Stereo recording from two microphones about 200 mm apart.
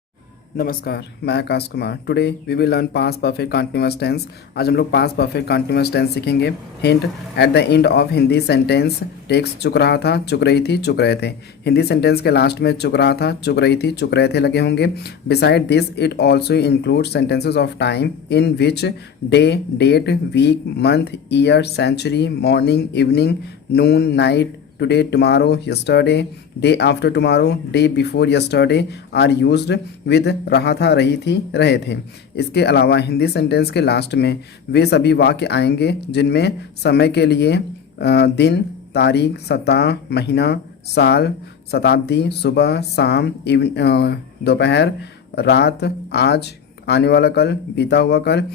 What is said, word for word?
नमस्कार, मैं Akash Kumar. Today we will learn past perfect continuous tense. आज हम लोग पास्ट परफेक्ट कॉन्टिन्यूअस टेंस सीखेंगे। Hint, at the end of Hindi sentence text चुक रहा था, चुक रही थी, चुक रहे थे। हिंदी सेंटेंस के लास्ट में चुक रहा था, चुक रही थी, चुक रहे थे लगे होंगे। Beside this it also include sentences of time in which day, date, week, month, year, century, morning, evening, Noon, night, today, tomorrow, yesterday, day after tomorrow, day before yesterday are used with रहा था, रही थी, रहे थे। इसके अलावा Hindi sentence के last में वे सभी वाक्य आएंगे जिनमें समय के लिए दिन, तारीख, सप्ताह, महीना, साल, शताब्दी, सुबह, शाम, दोपहर, रात, आज, आने वाला कल, बीता हुआ कल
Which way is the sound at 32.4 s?
55° left (ahead or behind).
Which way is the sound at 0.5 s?
45° left (ahead or behind).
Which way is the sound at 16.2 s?
55° left (ahead or behind).